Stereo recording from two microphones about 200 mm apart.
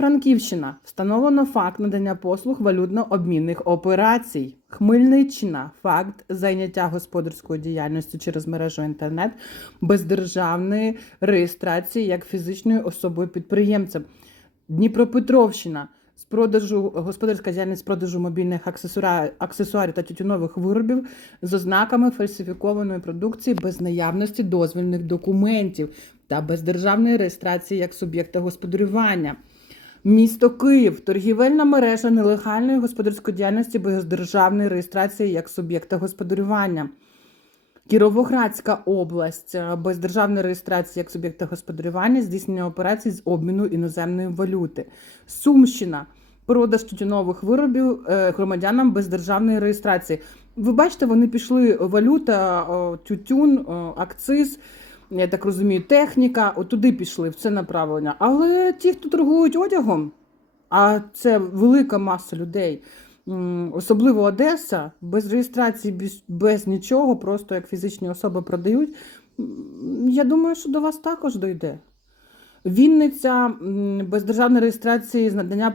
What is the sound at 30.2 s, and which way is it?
Speech, 15° left (ahead or behind).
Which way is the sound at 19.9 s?
15° left (ahead or behind).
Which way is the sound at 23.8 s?
20° left (ahead or behind).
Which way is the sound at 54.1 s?
15° left (ahead or behind).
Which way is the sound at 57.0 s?
15° left (ahead or behind).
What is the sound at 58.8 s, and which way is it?
Speech, 15° left (ahead or behind).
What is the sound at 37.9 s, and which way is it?
Speech, 15° left (ahead or behind).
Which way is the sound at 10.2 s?
10° left (ahead or behind).